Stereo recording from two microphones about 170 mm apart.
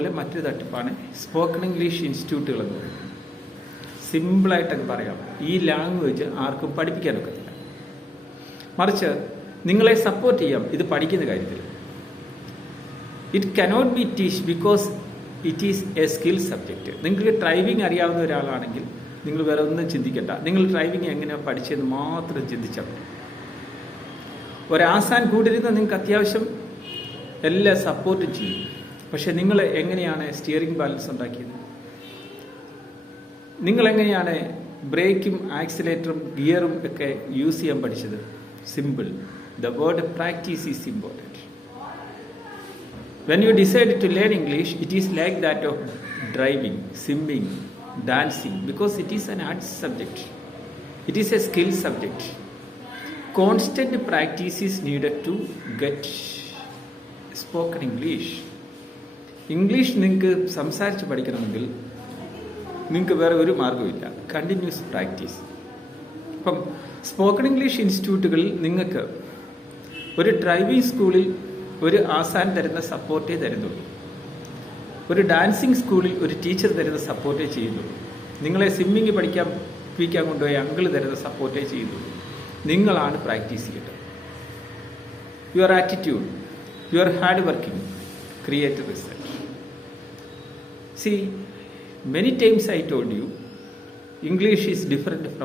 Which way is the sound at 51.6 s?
10° right (ahead or behind).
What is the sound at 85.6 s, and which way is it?
A man's voice, 10° right (ahead or behind).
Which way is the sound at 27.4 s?
10° right (ahead or behind).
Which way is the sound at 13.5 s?
10° right (ahead or behind).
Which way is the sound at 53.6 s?
5° right (ahead or behind).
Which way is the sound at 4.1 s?
10° right (ahead or behind).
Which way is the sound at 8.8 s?
10° right (ahead or behind).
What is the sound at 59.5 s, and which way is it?
A woman's voice, 10° right (ahead or behind).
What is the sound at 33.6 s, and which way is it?
A man's voice, 10° right (ahead or behind).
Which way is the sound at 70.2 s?
10° right (ahead or behind).